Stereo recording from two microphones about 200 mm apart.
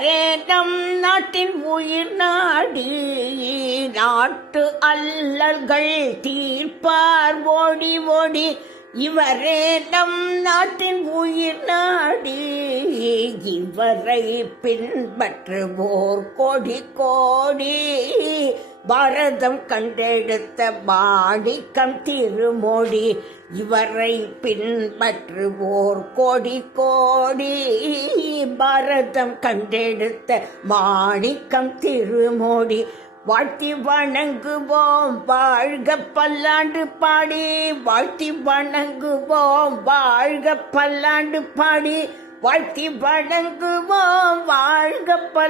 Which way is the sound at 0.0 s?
5° right (ahead or behind).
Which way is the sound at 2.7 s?
15° right (ahead or behind).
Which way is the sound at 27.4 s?
10° right (ahead or behind).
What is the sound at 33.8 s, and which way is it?
Music, 10° right (ahead or behind).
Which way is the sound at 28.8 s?
5° right (ahead or behind).